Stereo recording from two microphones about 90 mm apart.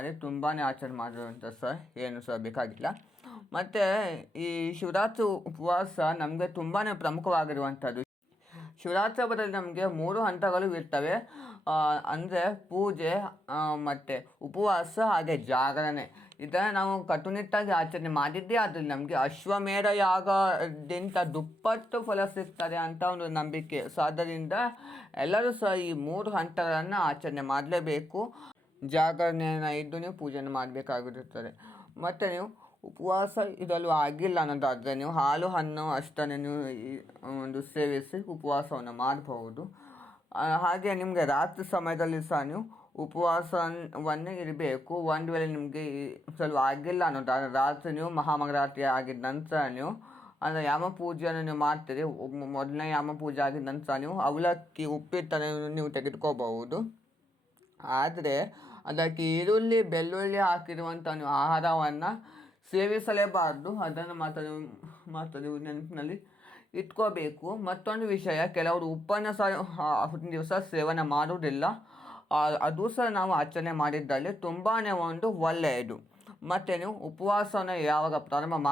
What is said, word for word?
ಅಂದರೆ ತುಂಬಾ ಆಚರಣೆ ಮಾಡುವಂಥ ಸಹ ಏನು ಸಹ ಬೇಕಾಗಿಲ್ಲ. ಮತ್ತು ಈ ಶಿವರಾತ್ರಿ ಉಪವಾಸ ನಮಗೆ ತುಂಬಾ ಪ್ರಮುಖವಾಗಿರುವಂಥದ್ದು. ಶಿವರಾತ್ರಿ ಹಬ್ಬದಲ್ಲಿ ನಮಗೆ ಮೂರು ಹಂತಗಳು ಇರ್ತವೆ. ಅಂದರೆ ಪೂಜೆ ಮತ್ತು ಉಪವಾಸ ಹಾಗೆ ಜಾಗರಣೆ. ಇದನ್ನು ನಾವು ಕಟ್ಟುನಿಟ್ಟಾಗಿ ಆಚರಣೆ ಮಾಡಿದ್ದೇ ಆದರೆ ನಮಗೆ ಅಶ್ವಮೇಧ ಯಾಗದಿಂದ ದುಪ್ಪಟ್ಟು ಫಲ ಸಿಗ್ತದೆ ಅಂತ ಒಂದು ನಂಬಿಕೆ. ಸೊ ಆದ್ದರಿಂದ ಎಲ್ಲರೂ ಸಹ ಈ ಮೂರು ಹಂತಗಳನ್ನು ಆಚರಣೆ ಮಾಡಲೇಬೇಕು. ಜಾಗರಣೆಯನ್ನು ಇದ್ದು ನೀವು ಪೂಜೆಯನ್ನು ಮಾಡಬೇಕಾಗಿರುತ್ತದೆ. ಮತ್ತು ನೀವು ಉಪವಾಸ ಇದಲ್ಲೂ ಆಗಿಲ್ಲ ಅನ್ನೋದಾದರೆ ನೀವು ಹಾಲು ಹಣ್ಣು ಅಷ್ಟನ್ನೇ ನೀವು ಒಂದು ಸೇವಿಸಿ ಉಪವಾಸವನ್ನು ಮಾಡಬಹುದು. ಹಾಗೆ ನಿಮಗೆ ರಾತ್ರಿ ಸಮಯದಲ್ಲಿ ಸಹ ನೀವು ಉಪವಾಸವನ್ನೇ ಇರಬೇಕು. ಒಂದು ವೇಳೆ ನಿಮಗೆ ಸ್ವಲ್ಪ ಆಗಿಲ್ಲ ಅನ್ನೋದಾದರೆ ರಾತ್ರಿ ನೀವು ಮಹಾಮಂಗಳಾರತಿ ಆಗಿದ ನಂತರ ನೀವು ಅಂದರೆ ಯಾಮ ಪೂಜೆಯನ್ನು ನೀವು ಮಾಡ್ತೀರಿ. ಮೊದಲನೇ ಯಾಮ ಪೂಜೆ ಆಗಿದ ನಂತರ ನೀವು ಅವಲಕ್ಕಿ ಉಪ್ಪಿಟ್ಟನ್ನು ನೀವು ತೆಗೆದುಕೋಬಹುದು. ಆದರೆ ಅದಕ್ಕೆ ಈರುಳ್ಳಿ ಬೆಳ್ಳುಳ್ಳಿ ಹಾಕಿರುವಂಥ ನೀವು ಆಹಾರವನ್ನು ಸೇವಿಸಲೇಬಾರ್ದು. ಅದನ್ನು ಮಾತ್ರ ನೀವು ಮಾತ್ರ ನೀವು ನೆನಪಿನಲ್ಲಿ ಇಟ್ಕೋಬೇಕು. ಮತ್ತೊಂದು ವಿಷಯ, ಕೆಲವರು ಉಪ್ಪನ್ನು ಸಹ ದಿವಸ ಸೇವನೆ ಮಾಡುವುದಿಲ್ಲ. ಅದು ಸಹ ನಾವು ಆಚರಣೆ ಮಾಡಿದ್ದಲ್ಲಿ ತುಂಬಾ ಒಂದು ಒಳ್ಳೆಯದು. ಮತ್ತು ನೀವು ಉಪವಾಸವನ್ನು ಯಾವಾಗ ಪ್ರಾರಂಭ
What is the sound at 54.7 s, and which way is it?
Speech, centre (ahead or behind).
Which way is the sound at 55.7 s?
30° right (ahead or behind).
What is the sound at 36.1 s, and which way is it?
Speech, 20° left (ahead or behind).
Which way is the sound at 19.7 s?
5° right (ahead or behind).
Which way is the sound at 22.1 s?
20° left (ahead or behind).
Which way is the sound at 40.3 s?
10° left (ahead or behind).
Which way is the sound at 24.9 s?
5° right (ahead or behind).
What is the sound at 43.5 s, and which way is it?
Speech, 10° left (ahead or behind).